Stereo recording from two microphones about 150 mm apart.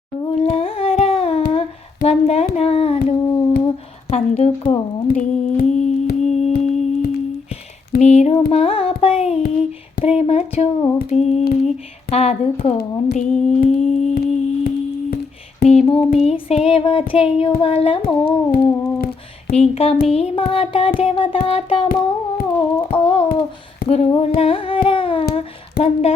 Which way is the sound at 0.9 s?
40° left (ahead or behind).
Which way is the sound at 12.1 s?
45° left (ahead or behind).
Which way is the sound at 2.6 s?
40° left (ahead or behind).